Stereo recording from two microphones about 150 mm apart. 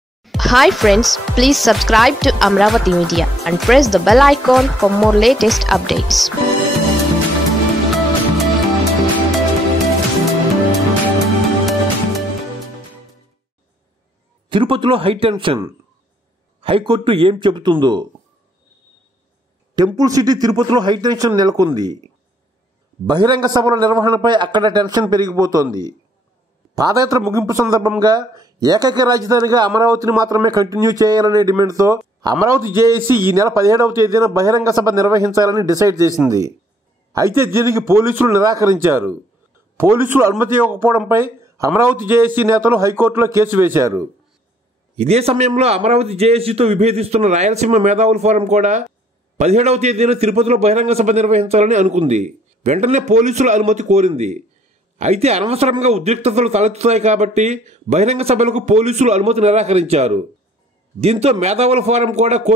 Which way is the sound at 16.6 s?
35° right (ahead or behind).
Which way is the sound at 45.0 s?
40° right (ahead or behind).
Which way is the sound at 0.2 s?
Centre (ahead or behind).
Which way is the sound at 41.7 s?
15° right (ahead or behind).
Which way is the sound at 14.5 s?
35° right (ahead or behind).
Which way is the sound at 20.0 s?
25° right (ahead or behind).